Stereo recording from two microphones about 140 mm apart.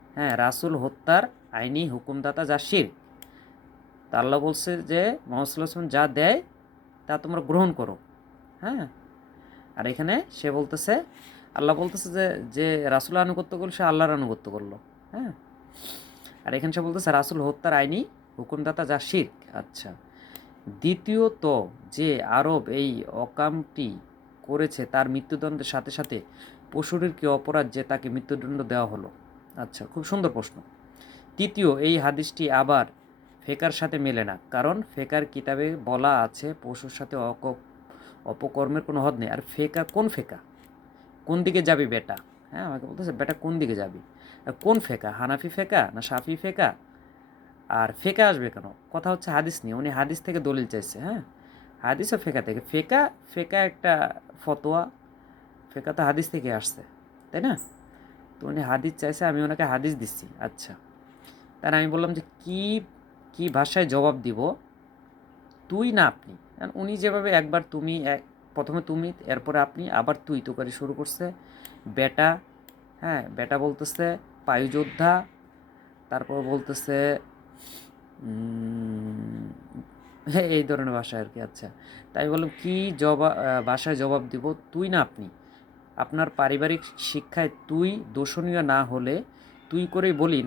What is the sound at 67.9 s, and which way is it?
Speech, 25° right (ahead or behind).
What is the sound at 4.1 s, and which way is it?
Speech, 30° right (ahead or behind).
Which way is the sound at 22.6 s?
25° right (ahead or behind).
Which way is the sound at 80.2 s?
30° right (ahead or behind).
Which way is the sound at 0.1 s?
30° right (ahead or behind).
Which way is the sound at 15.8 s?
35° right (ahead or behind).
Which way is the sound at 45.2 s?
30° right (ahead or behind).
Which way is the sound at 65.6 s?
30° right (ahead or behind).